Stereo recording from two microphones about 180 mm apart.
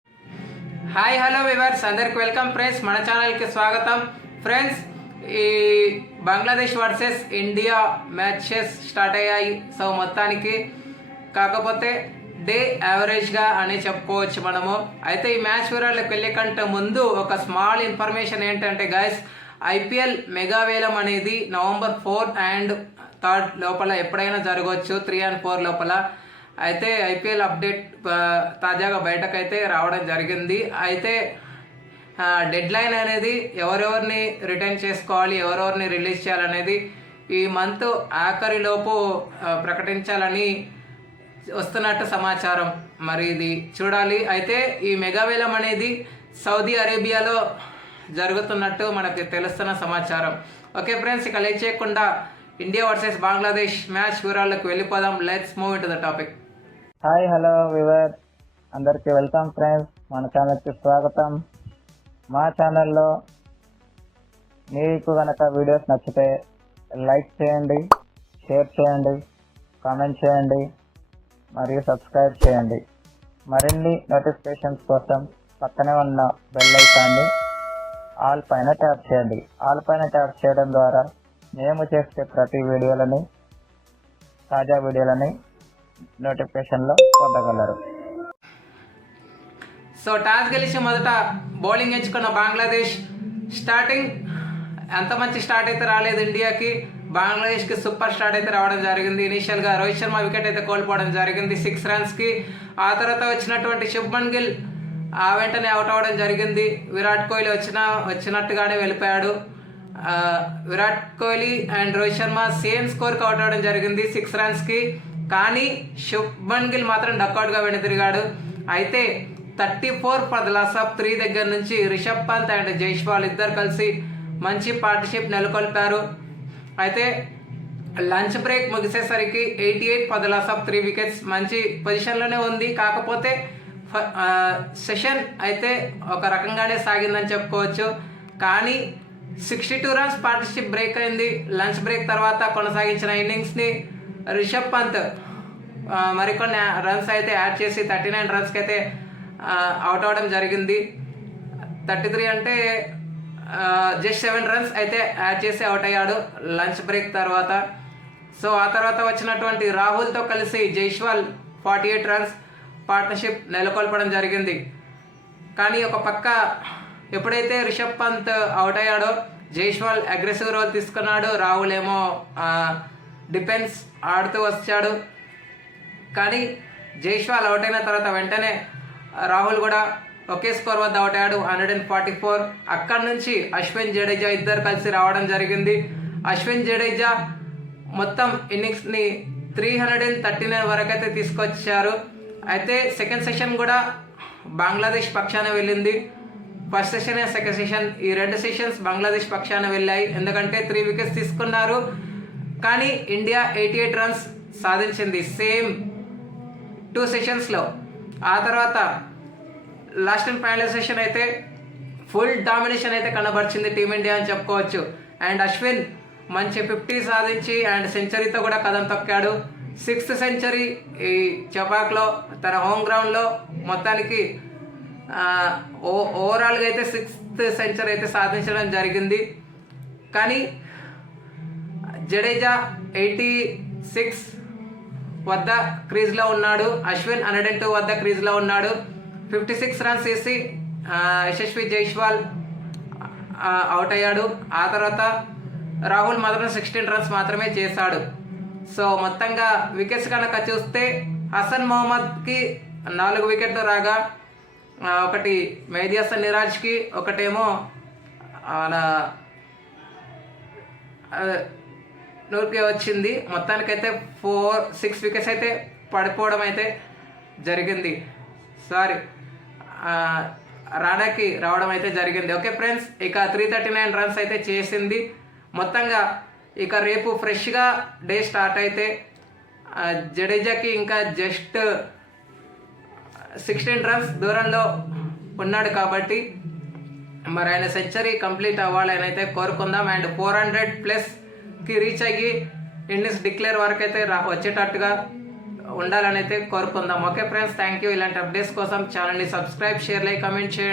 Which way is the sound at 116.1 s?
15° right (ahead or behind).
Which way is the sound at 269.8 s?
15° right (ahead or behind).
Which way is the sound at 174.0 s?
10° right (ahead or behind).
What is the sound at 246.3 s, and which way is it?
A man's voice, 10° right (ahead or behind).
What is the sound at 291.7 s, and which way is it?
Speech, 15° right (ahead or behind).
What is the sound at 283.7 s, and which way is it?
Speech, 10° right (ahead or behind).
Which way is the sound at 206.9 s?
15° right (ahead or behind).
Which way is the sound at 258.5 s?
10° right (ahead or behind).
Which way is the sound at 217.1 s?
15° right (ahead or behind).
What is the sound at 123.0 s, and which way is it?
Speech, 15° right (ahead or behind).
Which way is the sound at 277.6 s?
10° right (ahead or behind).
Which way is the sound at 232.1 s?
10° right (ahead or behind).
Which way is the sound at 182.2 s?
10° left (ahead or behind).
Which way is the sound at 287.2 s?
20° right (ahead or behind).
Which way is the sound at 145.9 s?
15° right (ahead or behind).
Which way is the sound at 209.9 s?
10° right (ahead or behind).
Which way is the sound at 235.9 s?
15° right (ahead or behind).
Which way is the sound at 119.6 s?
15° right (ahead or behind).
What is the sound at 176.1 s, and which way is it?
A woman's voice, 15° right (ahead or behind).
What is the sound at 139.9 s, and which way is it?
Speech, 15° right (ahead or behind).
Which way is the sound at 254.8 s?
15° right (ahead or behind).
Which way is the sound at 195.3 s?
15° right (ahead or behind).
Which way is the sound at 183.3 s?
10° right (ahead or behind).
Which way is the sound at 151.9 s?
20° right (ahead or behind).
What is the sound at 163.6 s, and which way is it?
Speech, 15° right (ahead or behind).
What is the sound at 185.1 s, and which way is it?
A man's voice, 10° right (ahead or behind).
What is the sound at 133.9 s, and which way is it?
Speech, 20° right (ahead or behind).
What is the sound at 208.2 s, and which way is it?
A man's voice, 15° right (ahead or behind).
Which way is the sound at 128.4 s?
15° right (ahead or behind).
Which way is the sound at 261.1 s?
10° right (ahead or behind).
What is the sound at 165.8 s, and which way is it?
Speech, 15° right (ahead or behind).